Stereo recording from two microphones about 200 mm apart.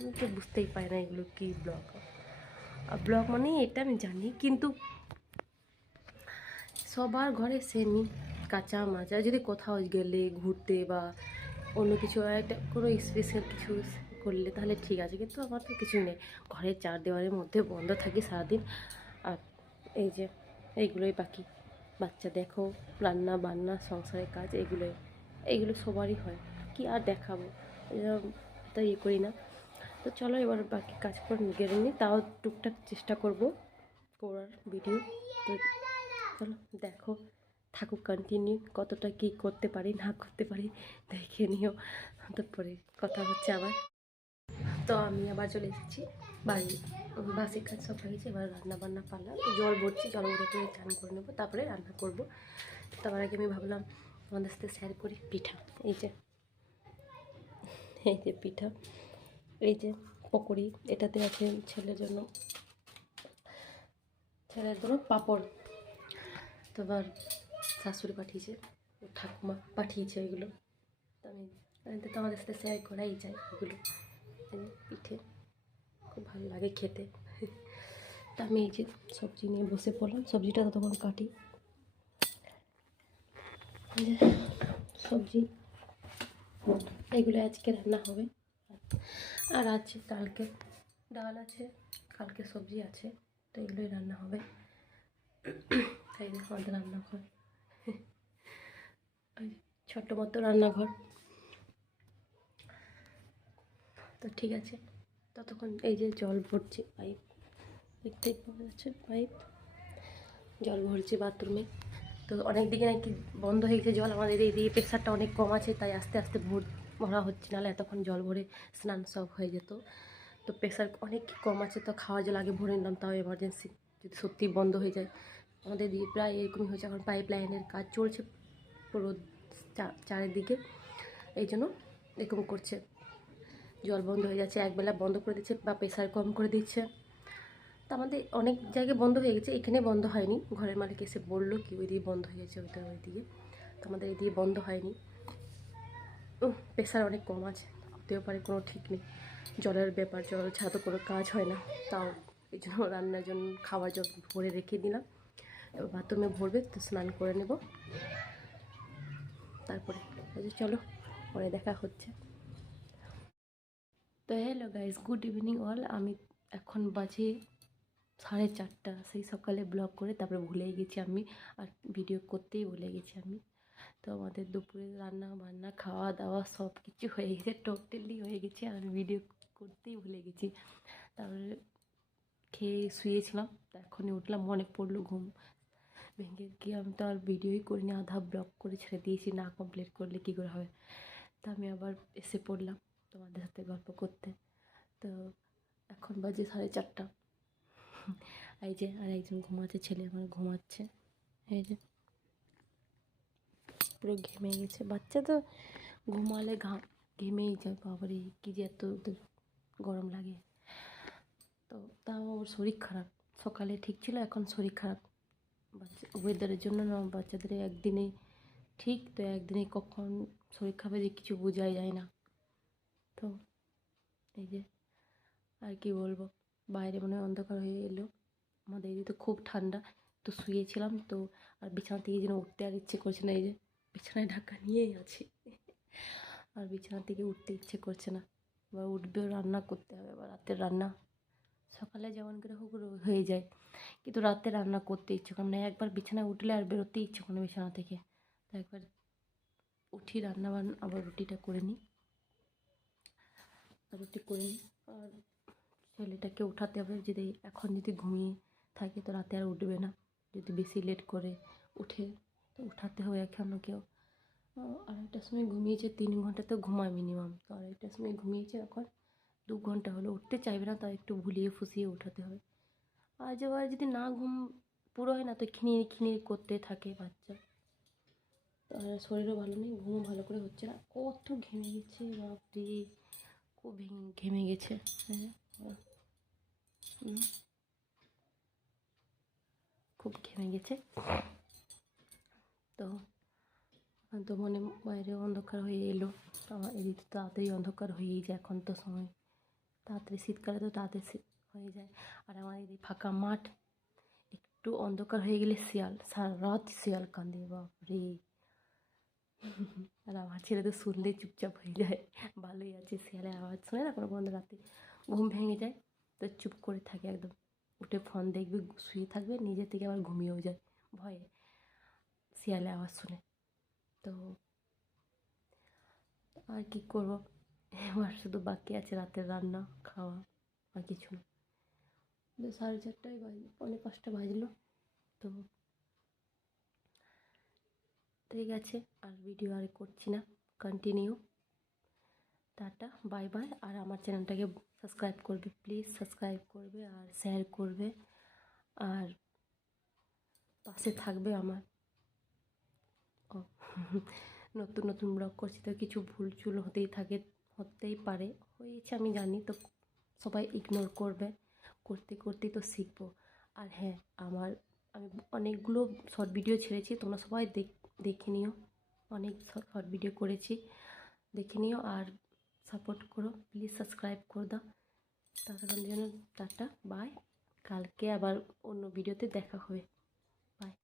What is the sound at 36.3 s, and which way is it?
Speech, 10° left (ahead or behind).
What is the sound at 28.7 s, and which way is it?
Speech, 5° left (ahead or behind).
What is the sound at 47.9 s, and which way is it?
A child's voice, 15° left (ahead or behind).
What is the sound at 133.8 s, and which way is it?
A woman's voice, 20° left (ahead or behind).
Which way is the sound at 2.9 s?
5° left (ahead or behind).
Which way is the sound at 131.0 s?
15° left (ahead or behind).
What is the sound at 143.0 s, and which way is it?
Speech, 10° left (ahead or behind).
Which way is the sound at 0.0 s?
10° left (ahead or behind).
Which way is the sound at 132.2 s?
15° left (ahead or behind).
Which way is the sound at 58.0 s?
55° left (ahead or behind).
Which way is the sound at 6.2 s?
10° left (ahead or behind).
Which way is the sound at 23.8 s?
10° left (ahead or behind).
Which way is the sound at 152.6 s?
15° left (ahead or behind).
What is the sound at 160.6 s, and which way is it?
A woman's voice, 10° left (ahead or behind).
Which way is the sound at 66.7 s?
15° left (ahead or behind).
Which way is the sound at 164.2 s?
5° left (ahead or behind).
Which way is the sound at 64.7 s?
40° left (ahead or behind).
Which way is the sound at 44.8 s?
10° left (ahead or behind).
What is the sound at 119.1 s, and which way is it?
A woman's voice, 15° left (ahead or behind).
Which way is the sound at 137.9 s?
15° left (ahead or behind).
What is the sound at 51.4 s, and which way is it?
A child's voice, 15° left (ahead or behind).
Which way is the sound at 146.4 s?
15° left (ahead or behind).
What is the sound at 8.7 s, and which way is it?
A woman's voice, 10° left (ahead or behind).